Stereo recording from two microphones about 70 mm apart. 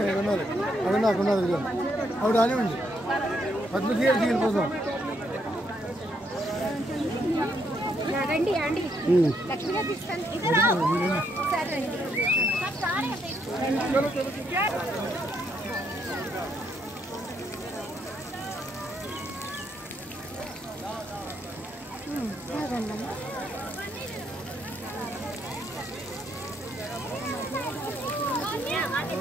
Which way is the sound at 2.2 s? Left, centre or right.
Centre.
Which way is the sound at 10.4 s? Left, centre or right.
Right.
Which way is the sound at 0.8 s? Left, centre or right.
Centre.